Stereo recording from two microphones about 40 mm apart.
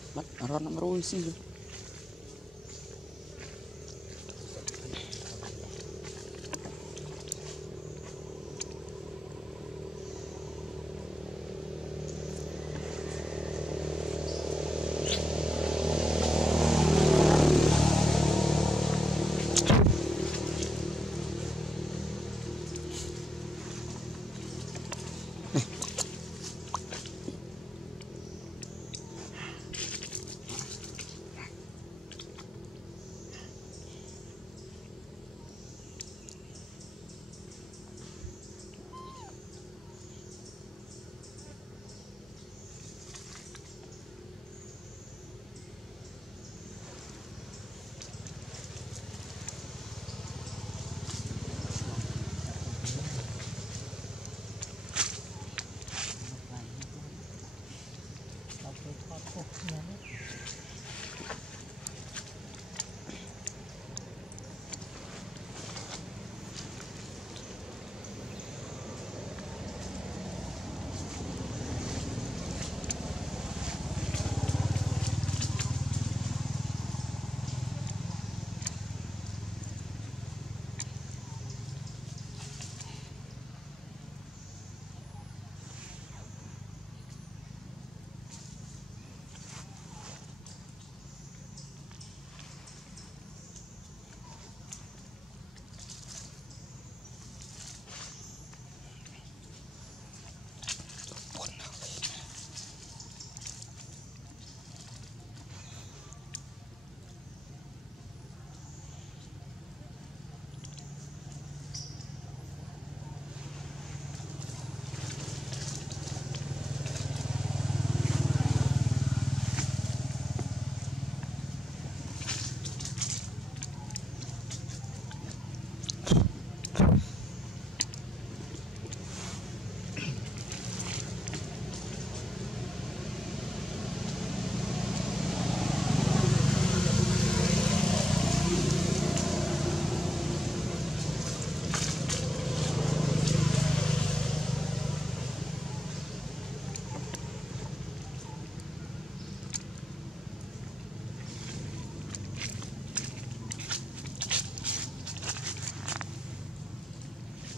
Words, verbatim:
Bắt rắn nó rồi xí rồi.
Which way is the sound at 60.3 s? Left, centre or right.
Left.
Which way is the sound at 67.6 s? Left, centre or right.
Centre.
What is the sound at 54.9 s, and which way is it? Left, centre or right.
Walk, right.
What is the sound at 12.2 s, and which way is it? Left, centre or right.
Vehicle, centre.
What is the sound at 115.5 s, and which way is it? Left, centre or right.
Vehicle, centre.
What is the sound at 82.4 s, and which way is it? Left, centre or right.
Horse, centre.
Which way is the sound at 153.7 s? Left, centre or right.
Right.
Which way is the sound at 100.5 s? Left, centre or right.
Centre.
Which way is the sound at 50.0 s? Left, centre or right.
Centre.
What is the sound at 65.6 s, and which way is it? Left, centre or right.
Vehicle, centre.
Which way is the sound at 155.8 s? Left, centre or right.
Right.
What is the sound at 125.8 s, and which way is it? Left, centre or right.
Vehicle, centre.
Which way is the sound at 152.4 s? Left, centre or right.
Right.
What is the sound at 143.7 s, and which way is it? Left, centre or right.
Vehicle, centre.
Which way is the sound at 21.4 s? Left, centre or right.
Centre.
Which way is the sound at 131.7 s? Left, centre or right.
Centre.